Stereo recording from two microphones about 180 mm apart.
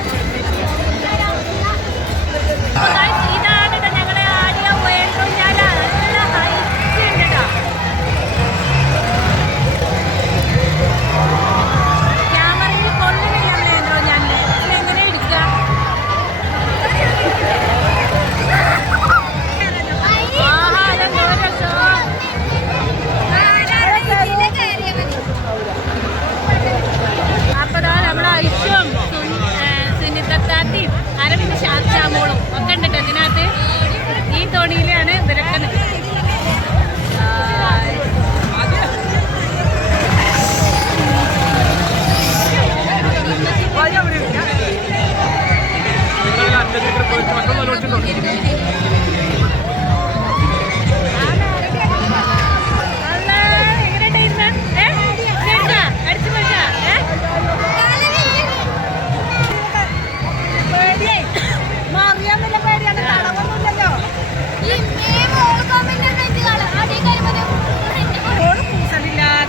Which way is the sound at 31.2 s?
10° right (ahead or behind).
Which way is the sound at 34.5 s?
10° right (ahead or behind).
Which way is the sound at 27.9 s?
10° right (ahead or behind).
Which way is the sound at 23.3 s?
55° left (ahead or behind).